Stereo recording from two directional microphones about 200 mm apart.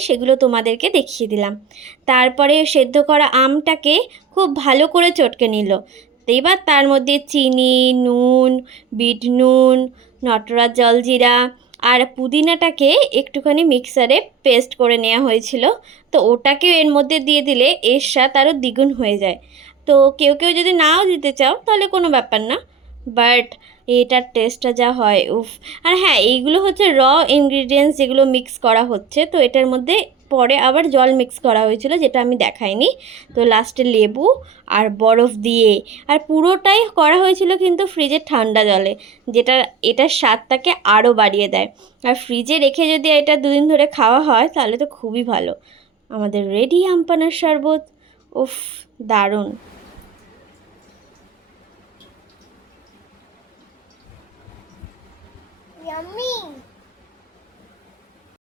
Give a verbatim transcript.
সেগুলো তোমাদেরকে দেখিয়ে দিলাম। তারপরে সেদ্ধ করা আমটাকে খুব ভালো করে চটকে নিল। এবার তার মধ্যে চিনি, নুন, বিট নুন, নটরাজ জলজিরা আর পুদিনাটাকে একটুখানি মিক্সারে পেস্ট করে নেওয়া হয়েছিল, তো ওটাকেও এর মধ্যে দিয়ে দিলে এর স্বাদ আরও দ্বিগুণ হয়ে যায়। তো কেউ কেউ যদি নাও দিতে চাও তাহলে কোনো ব্যাপার না, বাট এটার টেস্টটা যা হয় উফ। আর হ্যাঁ, এইগুলো হচ্ছে র ইনগ্রিডিয়েন্টস যেগুলো মিক্স করা হচ্ছে, তো এটার মধ্যে পরে আবার জল মিক্স করা হয়েছিল যেটা আমি দেখাইনি। তো লাস্টে লেবু আর বরফ দিয়ে, আর পুরোটাই করা হয়েছিল কিন্তু ফ্রিজের ঠান্ডা জলে, যেটা এটার স্বাদটাকে আরও বাড়িয়ে দেয়। আর ফ্রিজে রেখে যদি এটা দুদিন ধরে খাওয়া হয় তাহলে তো খুবই ভালো। আমাদের রেডি আমপানার শরবত, উফ দারুণ। Yummy!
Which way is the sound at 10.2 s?
30° right (ahead or behind).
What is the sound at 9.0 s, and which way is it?
Mantra, 35° right (ahead or behind).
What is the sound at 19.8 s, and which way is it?
A woman's voice, 30° right (ahead or behind).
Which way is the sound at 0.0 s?
30° right (ahead or behind).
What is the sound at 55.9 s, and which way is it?
A child's voice, 15° left (ahead or behind).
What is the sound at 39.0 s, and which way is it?
Speech, 30° right (ahead or behind).